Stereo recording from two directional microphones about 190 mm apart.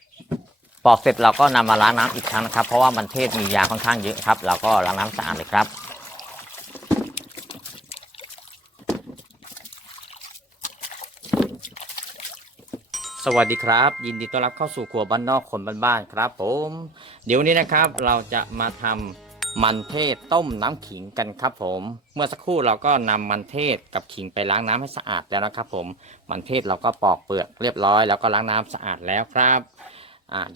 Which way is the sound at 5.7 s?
10° left (ahead or behind).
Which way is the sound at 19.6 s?
30° right (ahead or behind).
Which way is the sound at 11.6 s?
35° left (ahead or behind).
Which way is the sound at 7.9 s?
30° left (ahead or behind).